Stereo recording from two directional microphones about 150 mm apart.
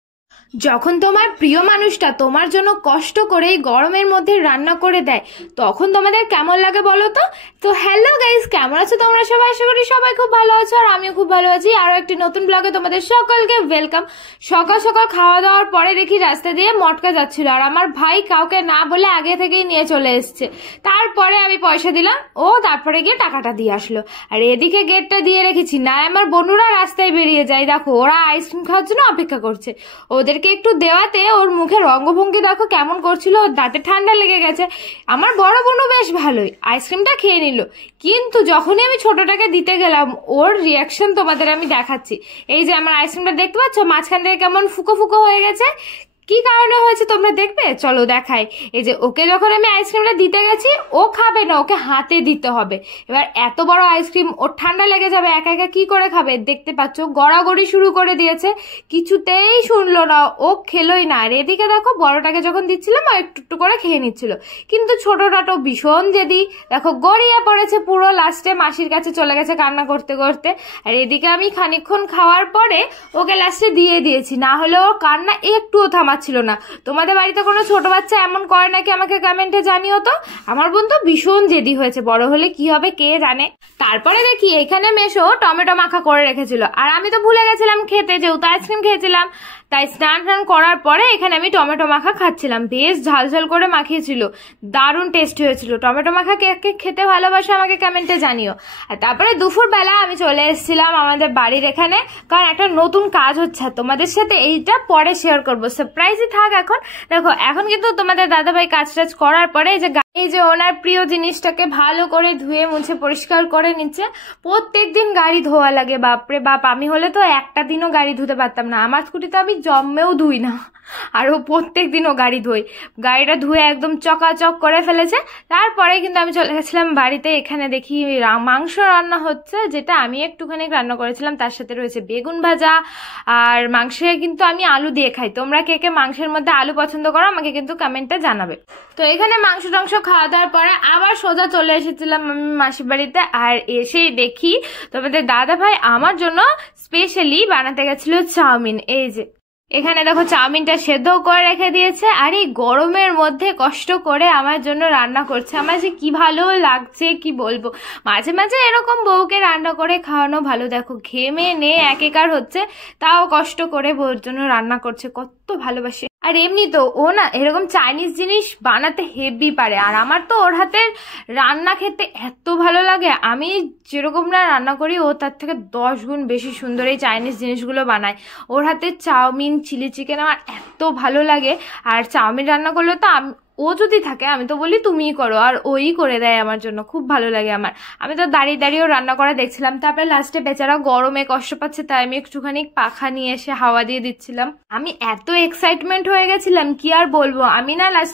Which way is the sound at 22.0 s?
35° left (ahead or behind).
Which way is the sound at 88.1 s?
10° left (ahead or behind).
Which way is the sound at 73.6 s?
25° left (ahead or behind).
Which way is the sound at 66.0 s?
25° left (ahead or behind).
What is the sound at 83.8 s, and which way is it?
A woman's voice, 40° left (ahead or behind).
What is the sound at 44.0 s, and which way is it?
A woman's voice, 35° left (ahead or behind).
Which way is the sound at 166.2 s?
30° left (ahead or behind).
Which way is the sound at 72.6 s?
50° left (ahead or behind).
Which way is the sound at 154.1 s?
10° left (ahead or behind).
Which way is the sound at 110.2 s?
20° left (ahead or behind).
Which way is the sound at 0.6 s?
65° left (ahead or behind).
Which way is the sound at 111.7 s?
40° left (ahead or behind).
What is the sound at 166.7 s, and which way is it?
A woman's voice, 20° left (ahead or behind).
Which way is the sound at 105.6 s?
10° left (ahead or behind).